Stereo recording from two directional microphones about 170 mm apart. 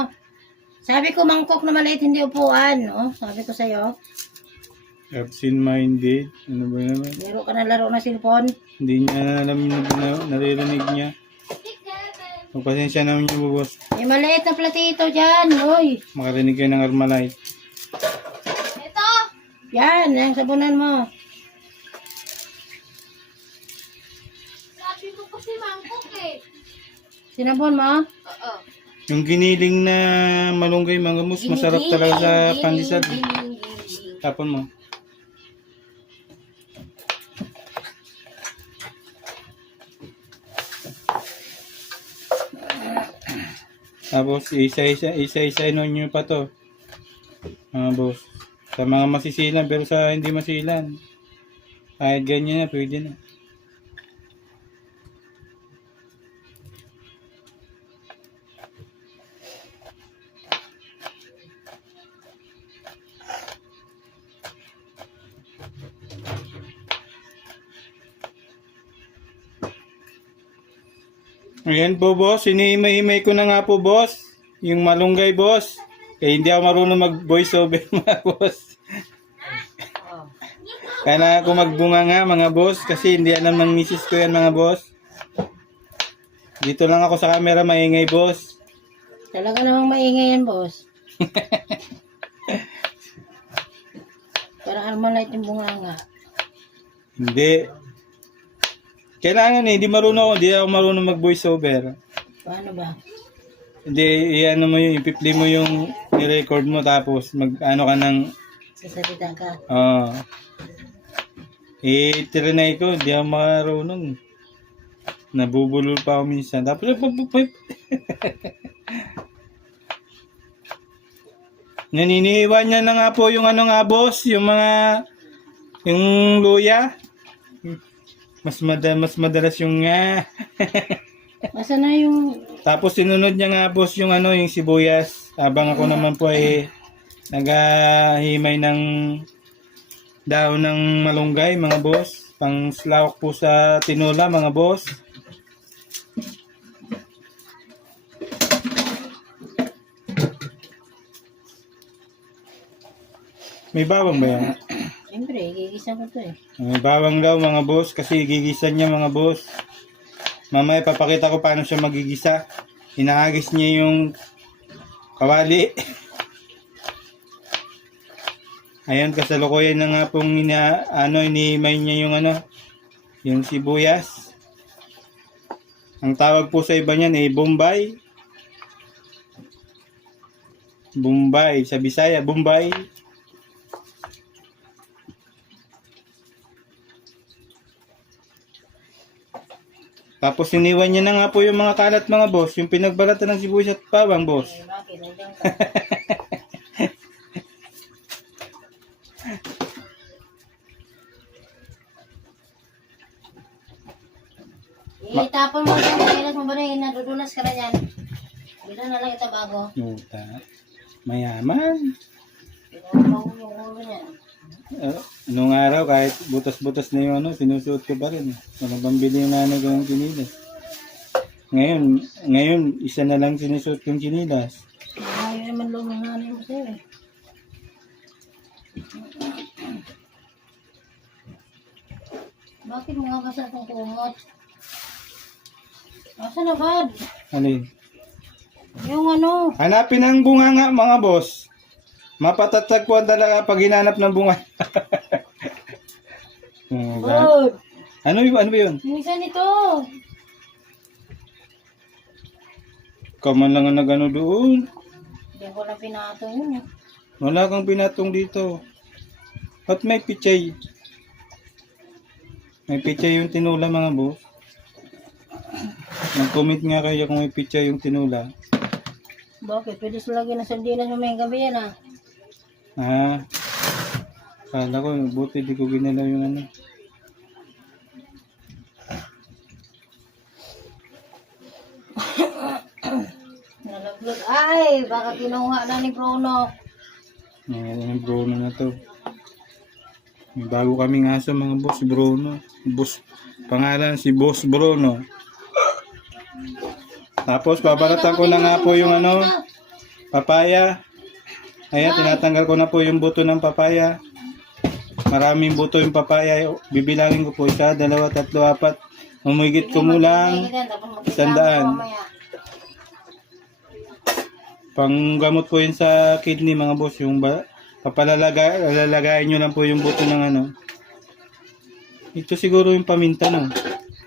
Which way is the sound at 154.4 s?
55° right (ahead or behind).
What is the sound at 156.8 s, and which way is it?
Speech, 45° left (ahead or behind).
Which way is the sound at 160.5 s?
40° left (ahead or behind).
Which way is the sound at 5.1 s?
45° left (ahead or behind).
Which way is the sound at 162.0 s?
45° left (ahead or behind).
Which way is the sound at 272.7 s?
40° left (ahead or behind).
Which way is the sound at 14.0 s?
55° right (ahead or behind).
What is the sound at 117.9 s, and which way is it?
Chuckle, 40° left (ahead or behind).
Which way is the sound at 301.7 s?
40° left (ahead or behind).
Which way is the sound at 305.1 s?
40° left (ahead or behind).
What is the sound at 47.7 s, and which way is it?
Speech, 40° left (ahead or behind).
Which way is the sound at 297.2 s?
40° left (ahead or behind).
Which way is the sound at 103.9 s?
45° left (ahead or behind).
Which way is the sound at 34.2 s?
35° left (ahead or behind).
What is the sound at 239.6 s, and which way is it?
Speech, 40° left (ahead or behind).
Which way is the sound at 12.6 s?
45° left (ahead or behind).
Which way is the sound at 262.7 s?
40° left (ahead or behind).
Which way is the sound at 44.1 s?
40° left (ahead or behind).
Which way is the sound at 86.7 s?
40° left (ahead or behind).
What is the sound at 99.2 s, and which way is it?
A man's voice, 45° left (ahead or behind).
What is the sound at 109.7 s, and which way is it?
Speech, 40° left (ahead or behind).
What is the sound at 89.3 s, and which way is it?
Speech, 55° right (ahead or behind).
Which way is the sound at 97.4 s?
45° left (ahead or behind).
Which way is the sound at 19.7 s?
55° right (ahead or behind).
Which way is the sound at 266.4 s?
35° left (ahead or behind).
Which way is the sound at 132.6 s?
45° left (ahead or behind).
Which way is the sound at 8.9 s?
45° left (ahead or behind).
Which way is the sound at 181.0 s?
45° left (ahead or behind).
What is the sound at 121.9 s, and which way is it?
Speech, 40° left (ahead or behind).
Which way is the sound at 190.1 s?
45° left (ahead or behind).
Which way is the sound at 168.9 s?
45° left (ahead or behind).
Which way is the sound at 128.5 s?
45° left (ahead or behind).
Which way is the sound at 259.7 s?
40° left (ahead or behind).